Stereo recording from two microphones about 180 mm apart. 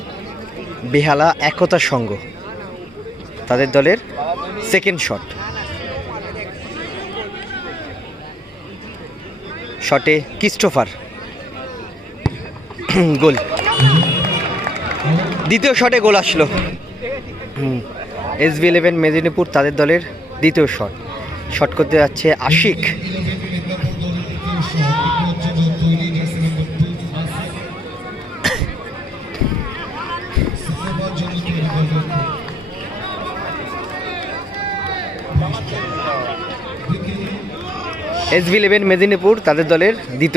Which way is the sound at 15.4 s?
Centre (ahead or behind).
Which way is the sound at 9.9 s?
5° left (ahead or behind).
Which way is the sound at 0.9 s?
Centre (ahead or behind).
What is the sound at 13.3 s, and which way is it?
Run, 35° right (ahead or behind).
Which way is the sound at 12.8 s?
5° left (ahead or behind).